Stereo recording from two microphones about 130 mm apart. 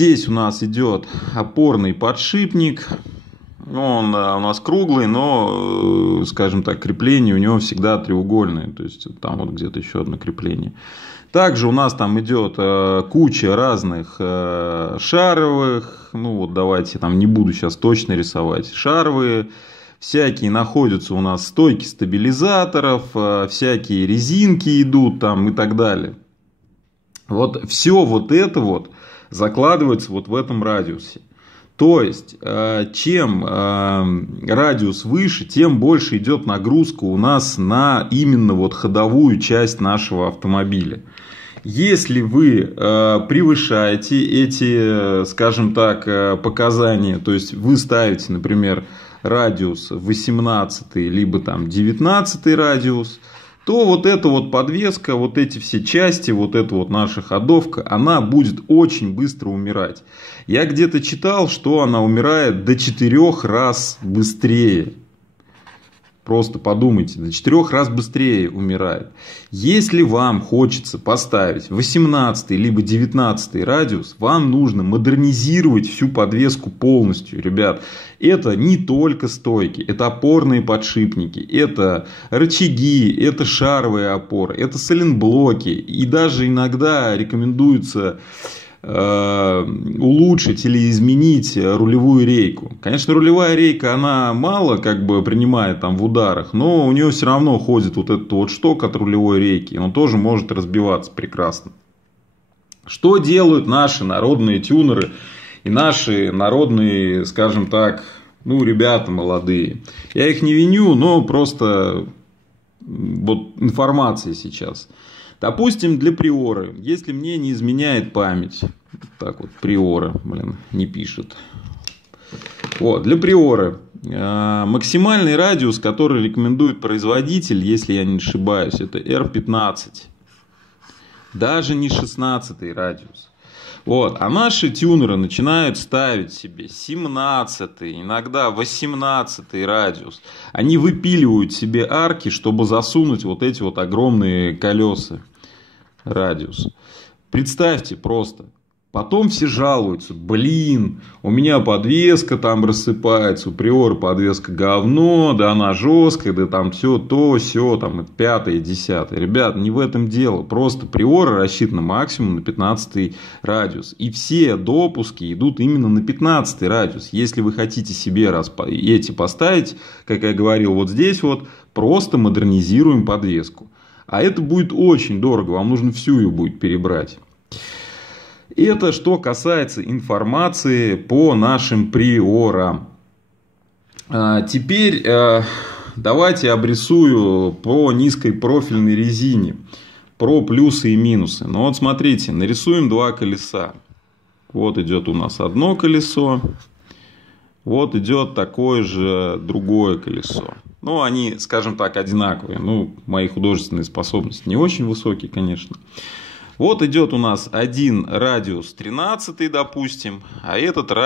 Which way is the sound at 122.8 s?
30° left (ahead or behind).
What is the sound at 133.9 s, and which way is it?
Speech, 55° left (ahead or behind).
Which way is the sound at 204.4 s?
35° left (ahead or behind).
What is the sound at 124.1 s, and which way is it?
Speech, 45° left (ahead or behind).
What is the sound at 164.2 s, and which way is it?
Speech, 35° left (ahead or behind).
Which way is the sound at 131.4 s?
45° left (ahead or behind).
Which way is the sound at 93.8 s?
25° left (ahead or behind).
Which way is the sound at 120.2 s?
30° left (ahead or behind).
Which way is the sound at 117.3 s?
40° left (ahead or behind).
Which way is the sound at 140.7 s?
40° left (ahead or behind).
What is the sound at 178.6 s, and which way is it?
Speech, 35° left (ahead or behind).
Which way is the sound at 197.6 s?
60° left (ahead or behind).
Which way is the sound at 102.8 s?
35° left (ahead or behind).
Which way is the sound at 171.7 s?
35° left (ahead or behind).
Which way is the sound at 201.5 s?
30° left (ahead or behind).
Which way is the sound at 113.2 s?
45° left (ahead or behind).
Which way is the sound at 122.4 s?
15° left (ahead or behind).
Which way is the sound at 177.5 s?
35° left (ahead or behind).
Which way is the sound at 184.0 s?
35° left (ahead or behind).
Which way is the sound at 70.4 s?
25° left (ahead or behind).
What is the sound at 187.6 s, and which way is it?
Speech, 40° left (ahead or behind).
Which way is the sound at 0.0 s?
30° left (ahead or behind).